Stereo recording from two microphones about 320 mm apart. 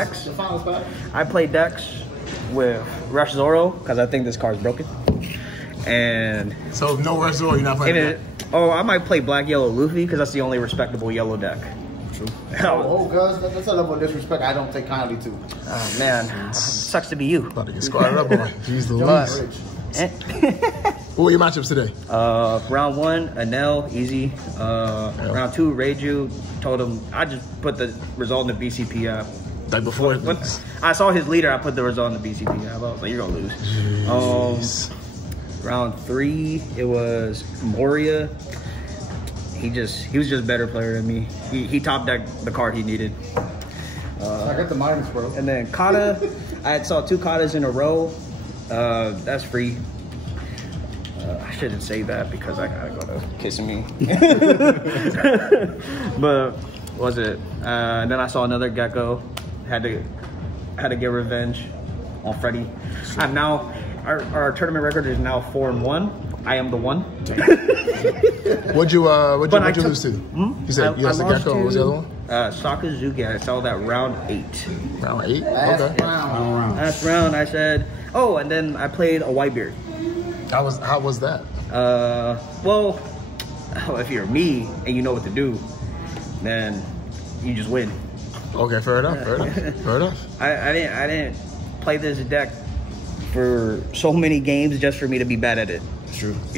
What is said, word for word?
Dex. The final spot. I play Dex with Rush Zoro because I think this card's broken. And so no Rush Zoro, you're not playing it. Oh, I might play Black Yellow Luffy because that's the only respectable yellow deck. True. Oh, guys, that's a level of disrespect I don't take kindly to. Oh man, it sucks to be you. About to get squatted up, boy. Jeez Louise. What were your matchups today? Uh, round one, Enel, easy. Uh, yeah. Round two, Reiju. Told him I just put the result in the B C P app. Like before, when, when I saw his leader, I put the result in the B C P app. I was like, you're gonna lose. Jeez. Um, round three, it was Moria. He just he was just a better player than me. He he top decked the card he needed. Uh, I got the minus, bro. And then Kata, I had saw two Katas in a row. Uh, that's free. Uh, I shouldn't say that because I gotta go to Kissing Me. But what was it? Uh, and then I saw another Gecko. Had to had to get revenge on Freddy. Sure. I'm now our, our tournament record is now four and one. I am the one. What'd you uh what'd you, what'd you lose to? Hmm? You said I, you lost the Gecko. What was the other one? Uh, Sakazuki. I saw that round eight. Round eight. Last okay. round. Last round. I said. Oh, and then I played a Whitebeard. How was how was that? Uh, well, if you're me and you know what to do, then you just win. Okay, fair enough. Fair enough. Fair enough. I, I didn't I didn't play this deck for so many games just for me to be bad at it. True.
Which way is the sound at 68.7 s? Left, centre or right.
Centre.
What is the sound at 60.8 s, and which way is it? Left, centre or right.
A man's voice, centre.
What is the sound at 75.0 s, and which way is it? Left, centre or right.
Speech, centre.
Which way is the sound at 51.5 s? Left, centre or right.
Centre.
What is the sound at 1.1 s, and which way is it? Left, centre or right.
Speech, centre.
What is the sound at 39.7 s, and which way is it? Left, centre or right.
A man's voice, centre.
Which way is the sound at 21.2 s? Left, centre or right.
Centre.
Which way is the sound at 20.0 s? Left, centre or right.
Centre.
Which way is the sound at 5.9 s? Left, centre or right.
Centre.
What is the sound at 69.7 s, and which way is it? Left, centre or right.
A man's voice, centre.